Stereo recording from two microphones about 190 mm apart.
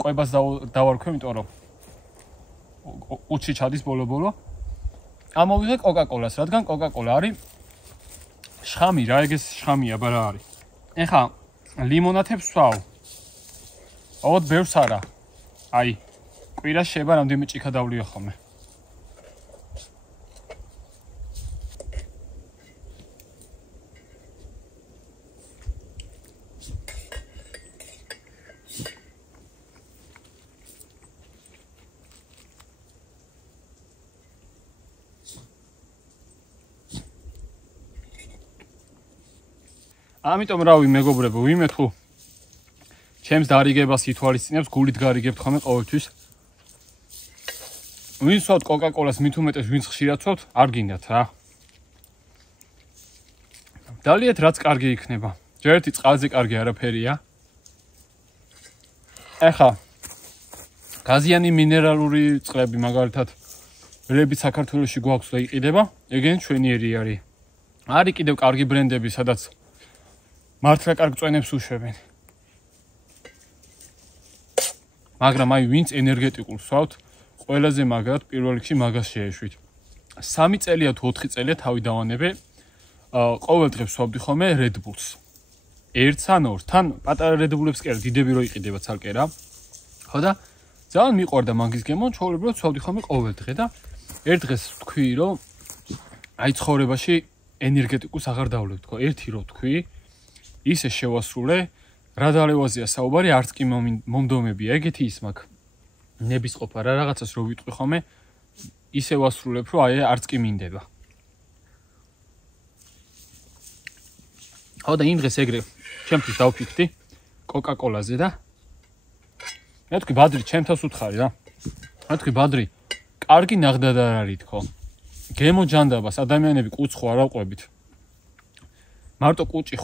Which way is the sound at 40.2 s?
Centre (ahead or behind).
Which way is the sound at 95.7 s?
15° right (ahead or behind).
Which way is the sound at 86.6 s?
5° left (ahead or behind).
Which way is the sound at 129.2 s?
Centre (ahead or behind).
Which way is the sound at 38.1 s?
5° left (ahead or behind).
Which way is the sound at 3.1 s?
Centre (ahead or behind).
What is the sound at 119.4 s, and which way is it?
Speech, centre (ahead or behind).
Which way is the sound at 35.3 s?
20° right (ahead or behind).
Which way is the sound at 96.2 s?
5° left (ahead or behind).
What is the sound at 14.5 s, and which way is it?
A man's voice, centre (ahead or behind).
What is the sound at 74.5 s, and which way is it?
Speech, centre (ahead or behind).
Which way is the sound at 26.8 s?
5° left (ahead or behind).